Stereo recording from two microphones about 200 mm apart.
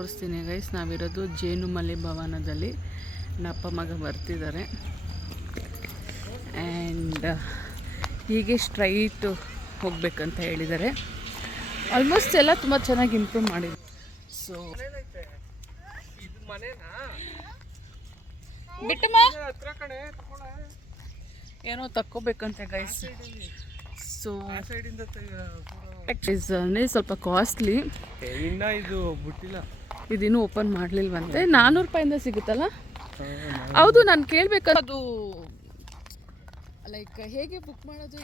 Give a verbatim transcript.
ತೋರಿಸ್ತೀನಿ ಗೈಸ್. ನಾವಿರೋದು ಜೇನುಮಲೆ ಭವನದಲ್ಲಿ. ನಪ್ಪ ಮಗ ಬರ್ತಿದ್ದಾರೆ. ಆ್ಯಂಡ್ ಹೀಗೆ ಸ್ಟ್ರೈಟು ಹೋಗಬೇಕಂತ ಹೇಳಿದ್ದಾರೆ. ಆಲ್ಮೋಸ್ಟ್ ಎಲ್ಲ ತುಂಬ ಚೆನ್ನಾಗಿ ಇಂಪ್ರೂವ್ ಮಾಡಿದ್ರು. ಸೊ ಬಿಟ್ಟಮ್ಮ ಏನೋ ತಕ್ಕೋಬೇಕಂತೆ ಗೈಸ್. ಸೊ ಅಂದರೆ ಸ್ವಲ್ಪ ಕಾಸ್ಟ್ಲಿ. ಇನ್ನು ಇದು ಬಿಟ್ಟಿಲ್ಲ, ಇದಿನ್ನೂ ಓಪನ್ ಮಾಡಲಿಲ್ವಂತೆ. ನಾನ್ನೂರು ರೂಪಾಯಿಂದ ಸಿಗುತ್ತಲ್ಲ. ಹೌದು, ನಾನು ಕೇಳಬೇಕದು ಲೈಕ್ ಹೇಗೆ ಬುಕ್ ಮಾಡೋದು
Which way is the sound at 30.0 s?
15° left (ahead or behind).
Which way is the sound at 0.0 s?
5° left (ahead or behind).